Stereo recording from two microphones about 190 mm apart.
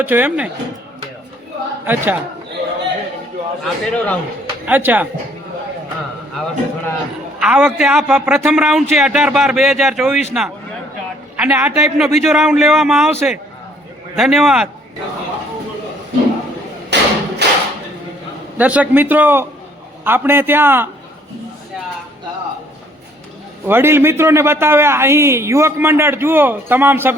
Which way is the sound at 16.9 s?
65° right (ahead or behind).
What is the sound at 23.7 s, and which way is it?
A man's voice, 10° right (ahead or behind).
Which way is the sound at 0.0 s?
10° right (ahead or behind).